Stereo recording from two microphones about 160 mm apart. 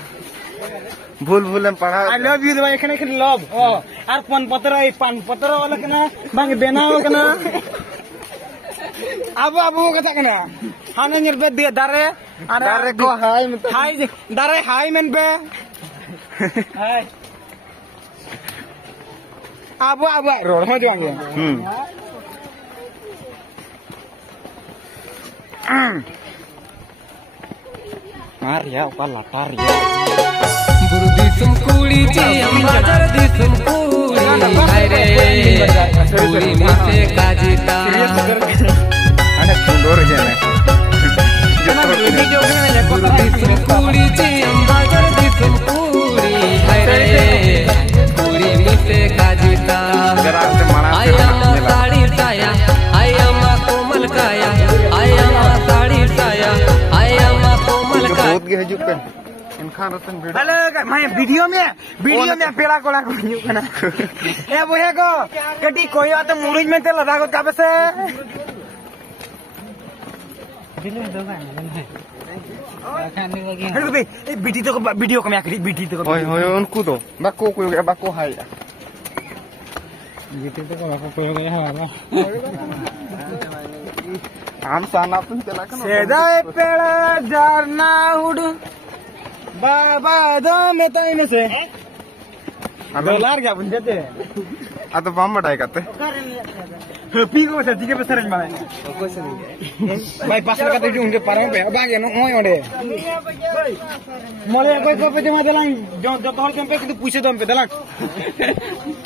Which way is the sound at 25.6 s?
15° right (ahead or behind).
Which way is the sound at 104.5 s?
80° right.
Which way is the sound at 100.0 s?
70° right (ahead or behind).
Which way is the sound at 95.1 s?
Centre (ahead or behind).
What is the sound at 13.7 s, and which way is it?
Speech, 40° right (ahead or behind).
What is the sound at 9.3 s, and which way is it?
Speech, 40° right (ahead or behind).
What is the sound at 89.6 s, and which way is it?
A man's voice, 55° right (ahead or behind).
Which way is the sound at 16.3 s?
20° right (ahead or behind).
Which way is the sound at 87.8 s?
40° right (ahead or behind).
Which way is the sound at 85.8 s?
20° right (ahead or behind).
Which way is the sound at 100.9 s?
90° right.